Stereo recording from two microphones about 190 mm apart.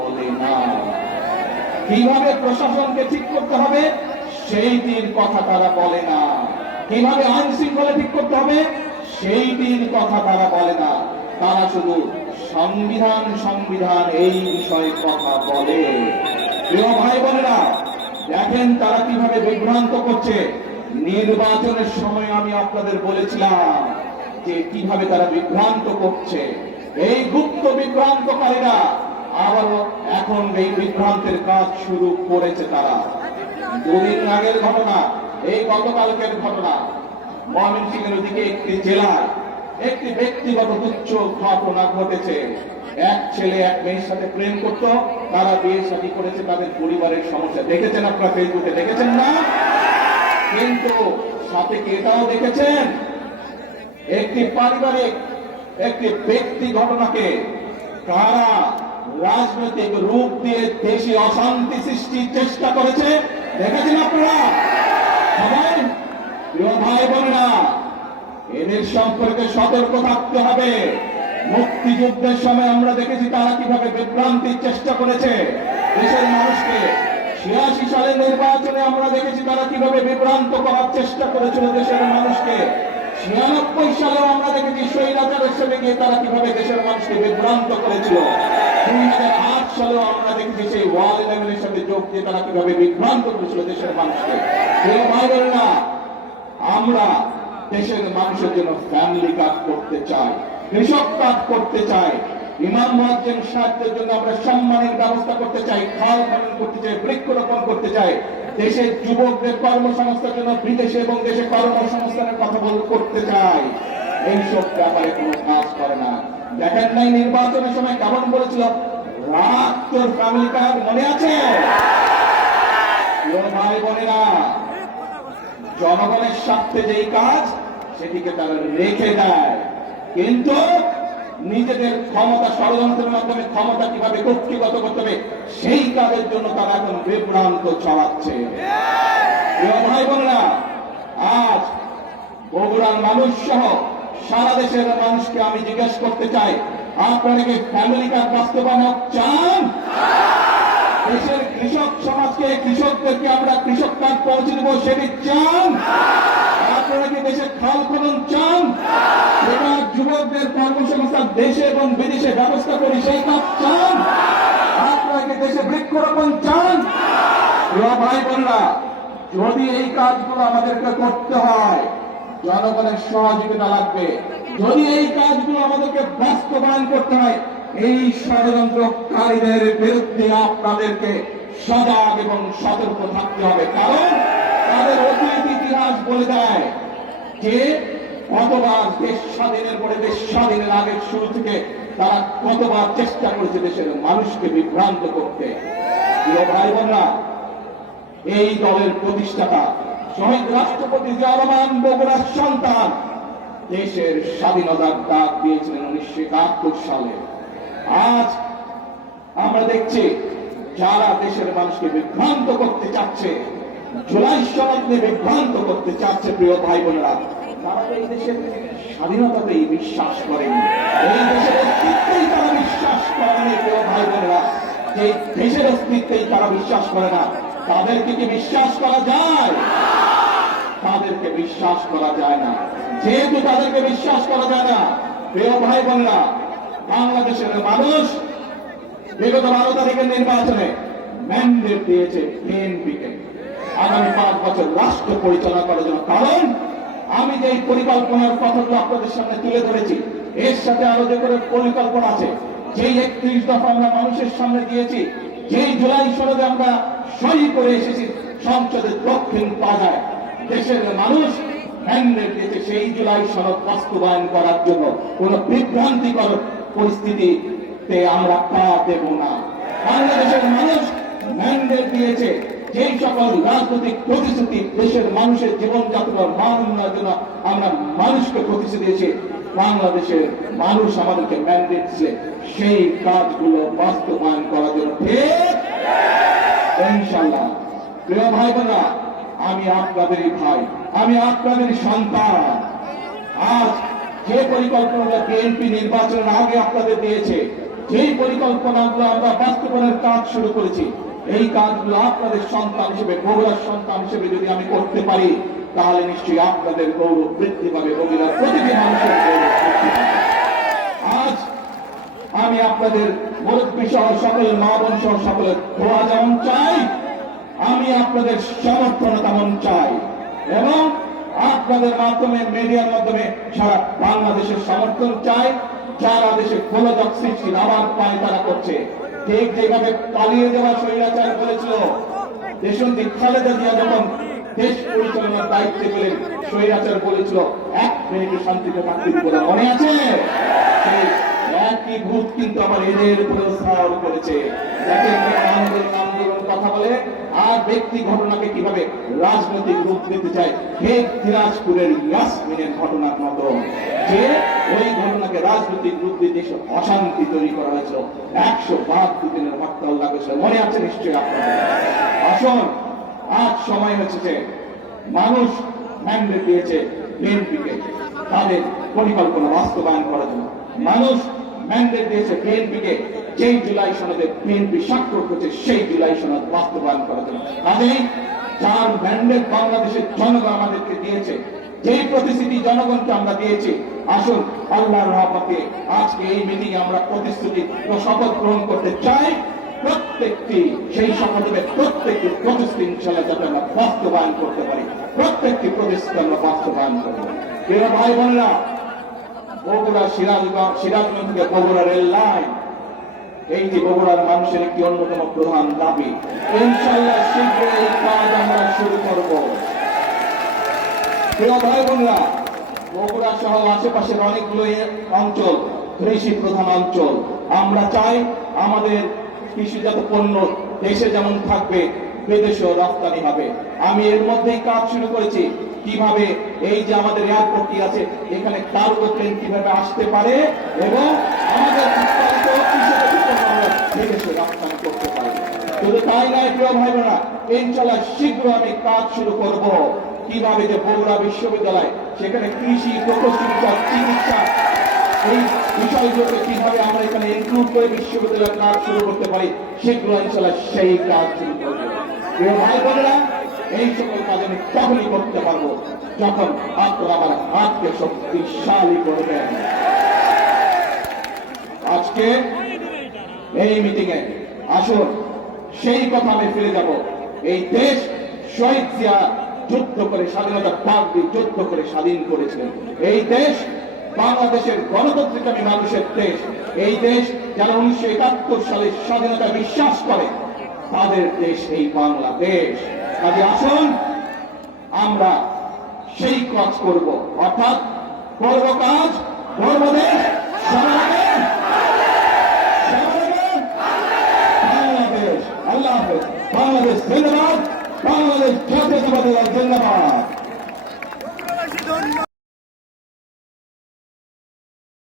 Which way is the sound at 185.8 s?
40° right (ahead or behind).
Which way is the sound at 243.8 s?
45° right (ahead or behind).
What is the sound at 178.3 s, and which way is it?
A man's voice, 65° left (ahead or behind).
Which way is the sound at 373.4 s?
40° right (ahead or behind).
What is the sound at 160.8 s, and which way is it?
A man's voice, 40° left (ahead or behind).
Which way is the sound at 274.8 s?
40° right (ahead or behind).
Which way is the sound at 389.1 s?
40° right (ahead or behind).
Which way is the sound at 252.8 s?
40° right (ahead or behind).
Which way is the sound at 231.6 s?
40° right (ahead or behind).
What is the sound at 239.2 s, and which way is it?
A man's voice, 40° right (ahead or behind).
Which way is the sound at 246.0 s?
40° right (ahead or behind).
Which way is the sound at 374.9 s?
40° right (ahead or behind).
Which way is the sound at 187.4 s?
40° right (ahead or behind).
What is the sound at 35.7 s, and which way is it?
A man's voice, 40° right (ahead or behind).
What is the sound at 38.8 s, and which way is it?
A man's voice, 40° right (ahead or behind).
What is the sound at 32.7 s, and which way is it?
A man's voice, 40° right (ahead or behind).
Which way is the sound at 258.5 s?
45° right (ahead or behind).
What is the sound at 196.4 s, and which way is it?
A man's voice, 40° right (ahead or behind).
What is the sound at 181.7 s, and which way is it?
A man's voice, 35° right (ahead or behind).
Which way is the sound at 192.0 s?
40° right (ahead or behind).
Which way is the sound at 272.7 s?
40° right (ahead or behind).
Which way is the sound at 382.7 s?
40° right (ahead or behind).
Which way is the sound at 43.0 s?
40° right (ahead or behind).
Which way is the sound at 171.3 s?
15° left (ahead or behind).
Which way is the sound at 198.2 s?
40° right (ahead or behind).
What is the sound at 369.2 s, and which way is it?
Speech, 40° right (ahead or behind).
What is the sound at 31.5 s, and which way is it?
A man's voice, 40° right (ahead or behind).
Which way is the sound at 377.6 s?
40° right (ahead or behind).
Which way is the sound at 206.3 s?
40° right (ahead or behind).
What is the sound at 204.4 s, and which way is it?
A man's voice, 40° right (ahead or behind).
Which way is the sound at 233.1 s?
35° right (ahead or behind).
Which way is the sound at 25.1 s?
40° right (ahead or behind).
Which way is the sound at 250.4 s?
40° right (ahead or behind).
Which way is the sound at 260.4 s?
45° right (ahead or behind).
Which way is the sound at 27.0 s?
40° right (ahead or behind).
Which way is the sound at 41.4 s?
40° right (ahead or behind).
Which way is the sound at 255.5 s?
40° right (ahead or behind).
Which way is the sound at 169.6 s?
10° left (ahead or behind).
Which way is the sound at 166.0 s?
10° left (ahead or behind).